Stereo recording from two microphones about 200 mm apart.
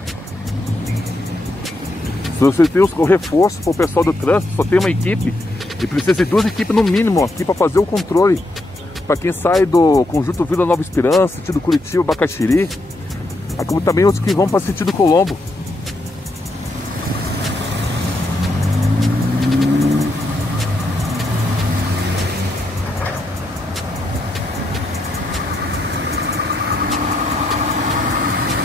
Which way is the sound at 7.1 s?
15° left (ahead or behind).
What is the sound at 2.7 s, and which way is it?
Speech, 10° left (ahead or behind).